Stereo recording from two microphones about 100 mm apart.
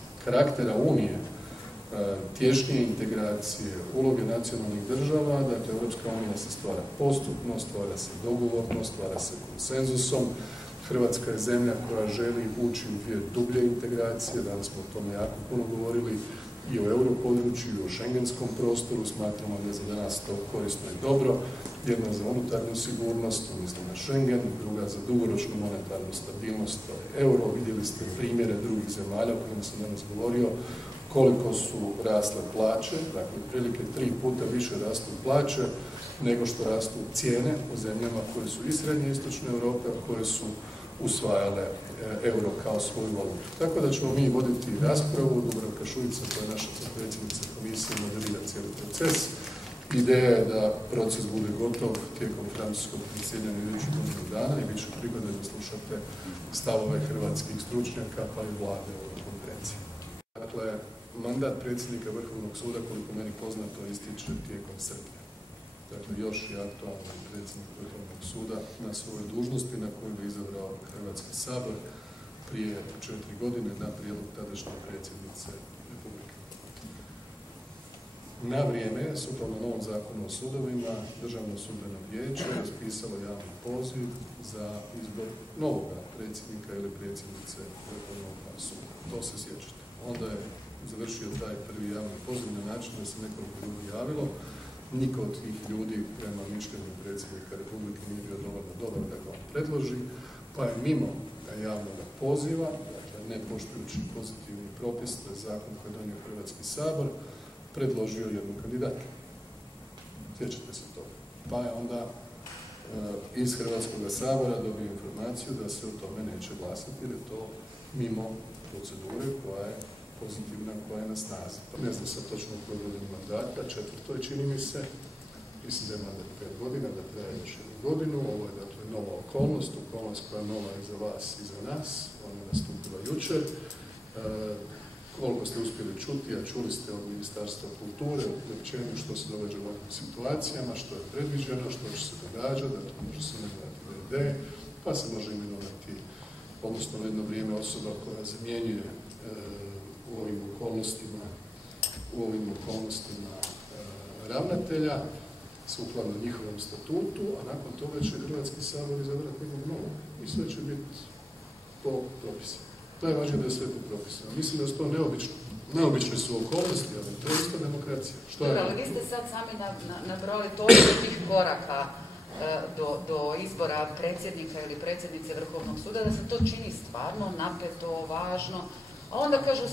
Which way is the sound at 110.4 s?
Centre (ahead or behind).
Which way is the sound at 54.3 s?
Centre (ahead or behind).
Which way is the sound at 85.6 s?
Centre (ahead or behind).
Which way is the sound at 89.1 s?
Centre (ahead or behind).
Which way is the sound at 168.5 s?
30° left (ahead or behind).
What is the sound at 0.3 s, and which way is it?
A man's voice, centre (ahead or behind).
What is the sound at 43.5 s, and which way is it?
A man's voice, centre (ahead or behind).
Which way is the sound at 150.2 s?
5° right (ahead or behind).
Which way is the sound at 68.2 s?
Centre (ahead or behind).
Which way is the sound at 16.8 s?
Centre (ahead or behind).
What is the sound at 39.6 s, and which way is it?
A man's voice, centre (ahead or behind).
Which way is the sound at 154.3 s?
Centre (ahead or behind).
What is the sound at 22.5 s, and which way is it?
A man's voice, centre (ahead or behind).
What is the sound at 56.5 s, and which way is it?
A man's voice, centre (ahead or behind).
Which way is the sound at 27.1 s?
Centre (ahead or behind).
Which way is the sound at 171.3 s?
30° left (ahead or behind).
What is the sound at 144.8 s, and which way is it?
A man's voice, centre (ahead or behind).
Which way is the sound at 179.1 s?
30° left (ahead or behind).